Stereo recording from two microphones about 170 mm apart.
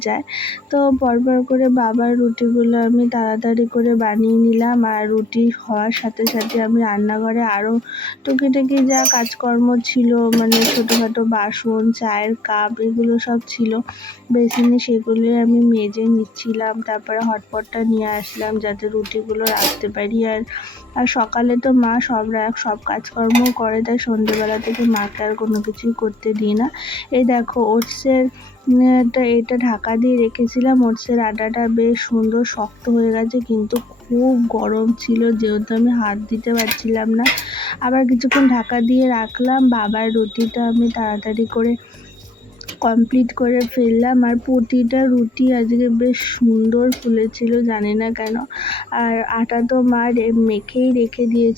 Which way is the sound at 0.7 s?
30° left (ahead or behind).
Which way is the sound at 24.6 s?
50° left (ahead or behind).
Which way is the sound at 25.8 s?
25° left (ahead or behind).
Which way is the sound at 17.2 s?
35° left (ahead or behind).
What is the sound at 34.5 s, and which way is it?
Speech, 25° left (ahead or behind).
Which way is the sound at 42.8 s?
30° left (ahead or behind).